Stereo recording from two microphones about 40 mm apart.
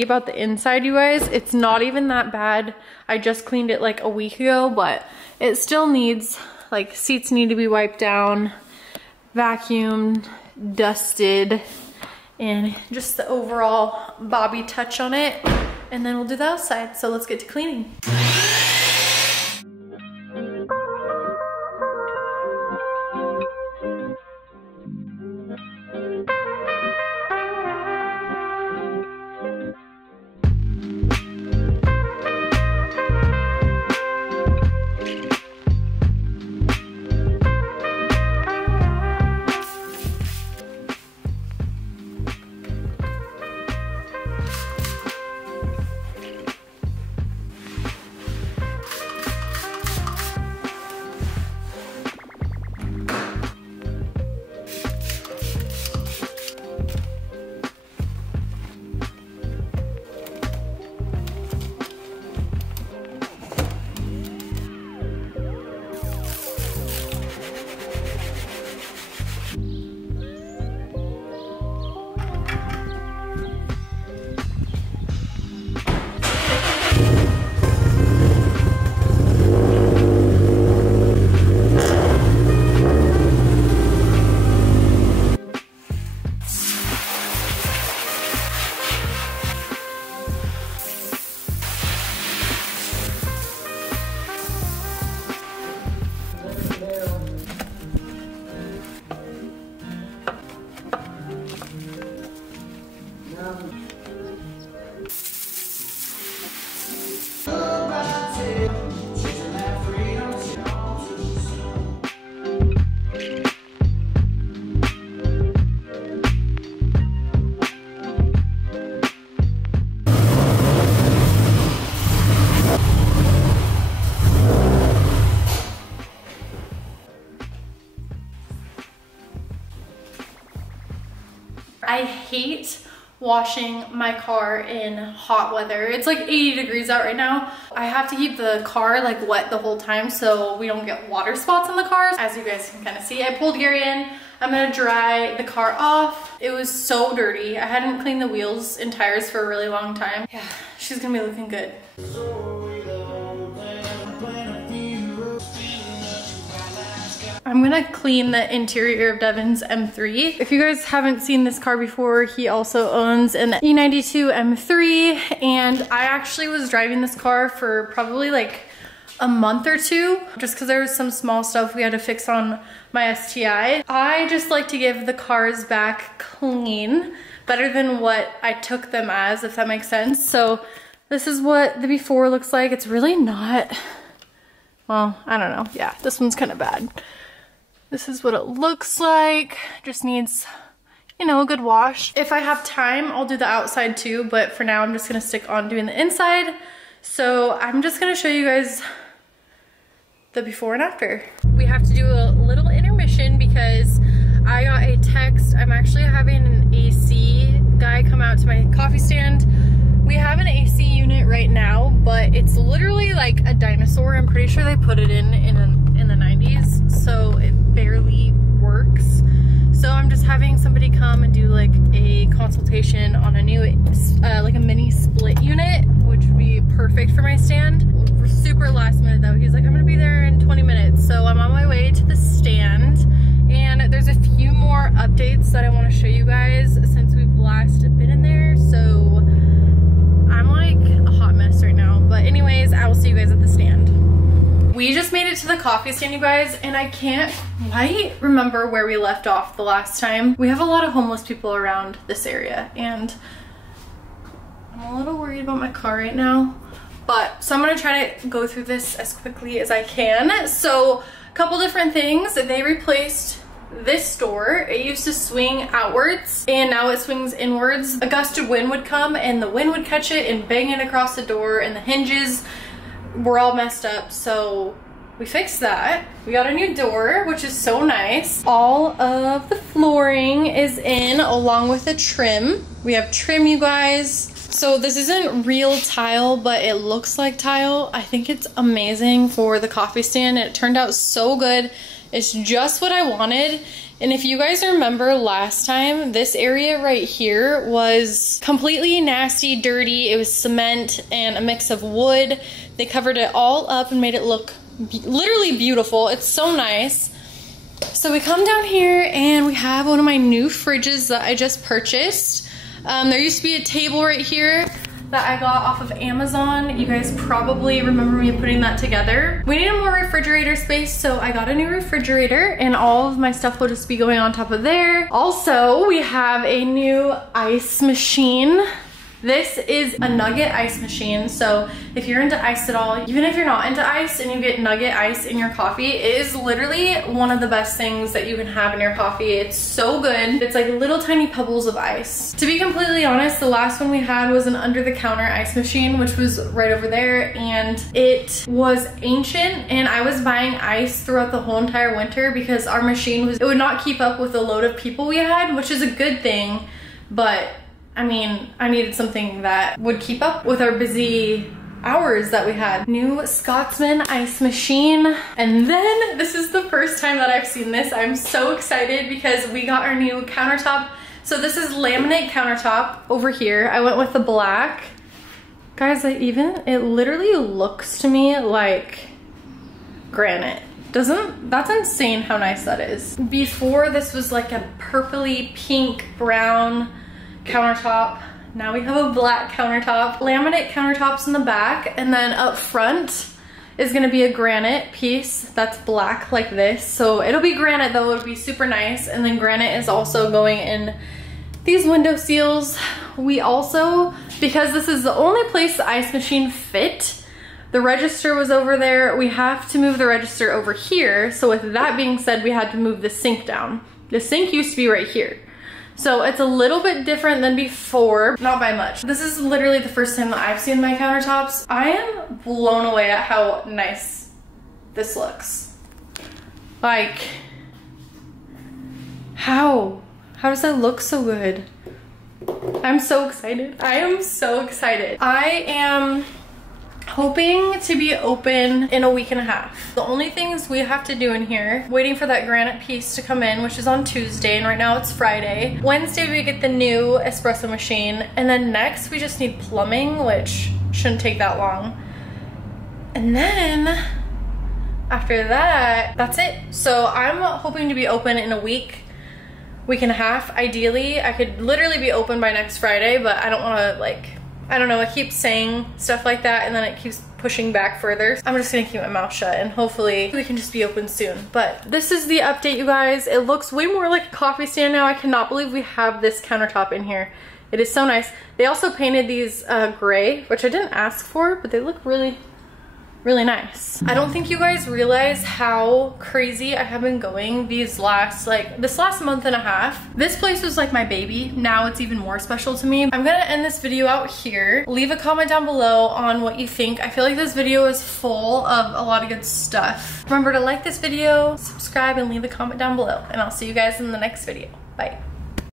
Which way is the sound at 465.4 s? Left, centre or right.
Centre.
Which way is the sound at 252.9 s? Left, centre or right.
Centre.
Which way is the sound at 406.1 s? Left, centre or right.
Right.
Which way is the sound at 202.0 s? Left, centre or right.
Centre.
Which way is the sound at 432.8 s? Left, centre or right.
Centre.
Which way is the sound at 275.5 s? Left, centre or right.
Centre.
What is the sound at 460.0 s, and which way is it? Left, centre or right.
A woman's voice, centre.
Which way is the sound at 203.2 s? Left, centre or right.
Centre.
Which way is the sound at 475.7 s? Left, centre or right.
Centre.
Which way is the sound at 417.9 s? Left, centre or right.
Centre.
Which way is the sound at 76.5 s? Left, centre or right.
Centre.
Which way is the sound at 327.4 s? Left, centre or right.
Left.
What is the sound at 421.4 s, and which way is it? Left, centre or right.
A woman's voice, centre.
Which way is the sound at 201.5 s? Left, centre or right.
Centre.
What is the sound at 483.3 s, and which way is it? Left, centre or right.
A woman's voice, centre.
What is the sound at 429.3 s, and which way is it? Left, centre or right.
A woman's voice, centre.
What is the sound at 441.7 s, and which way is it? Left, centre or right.
A woman's voice, centre.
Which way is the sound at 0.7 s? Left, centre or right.
Left.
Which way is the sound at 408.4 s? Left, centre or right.
Right.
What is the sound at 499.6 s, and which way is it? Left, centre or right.
A woman's voice, centre.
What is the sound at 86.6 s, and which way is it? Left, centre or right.
Music, centre.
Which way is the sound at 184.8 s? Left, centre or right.
Centre.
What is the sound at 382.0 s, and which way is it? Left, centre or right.
A woman's voice, left.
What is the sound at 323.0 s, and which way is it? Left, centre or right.
A woman's voice, centre.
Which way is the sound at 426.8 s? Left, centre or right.
Centre.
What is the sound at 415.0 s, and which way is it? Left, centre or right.
Speech, right.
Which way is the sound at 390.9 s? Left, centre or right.
Centre.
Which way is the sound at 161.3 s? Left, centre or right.
Centre.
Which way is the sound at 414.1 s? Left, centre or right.
Centre.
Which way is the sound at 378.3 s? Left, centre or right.
Centre.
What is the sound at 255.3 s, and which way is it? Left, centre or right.
Speech, centre.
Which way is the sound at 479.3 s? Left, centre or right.
Centre.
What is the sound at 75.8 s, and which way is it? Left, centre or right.
Music, left.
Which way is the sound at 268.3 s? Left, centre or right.
Centre.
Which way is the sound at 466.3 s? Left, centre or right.
Centre.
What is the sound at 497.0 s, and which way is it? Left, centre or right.
A woman's voice, centre.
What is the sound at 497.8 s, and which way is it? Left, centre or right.
Speech, left.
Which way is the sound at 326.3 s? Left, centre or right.
Centre.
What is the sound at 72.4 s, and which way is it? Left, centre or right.
Music, centre.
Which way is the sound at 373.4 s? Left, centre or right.
Centre.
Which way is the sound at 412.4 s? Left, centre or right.
Right.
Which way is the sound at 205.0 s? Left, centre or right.
Centre.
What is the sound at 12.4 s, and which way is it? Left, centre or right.
A woman's voice, centre.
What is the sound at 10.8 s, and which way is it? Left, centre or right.
Speech, left.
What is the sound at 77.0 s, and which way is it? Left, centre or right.
Music, centre.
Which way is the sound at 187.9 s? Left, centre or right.
Centre.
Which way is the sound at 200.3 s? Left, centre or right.
Centre.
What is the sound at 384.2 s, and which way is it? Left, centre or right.
A woman's voice, centre.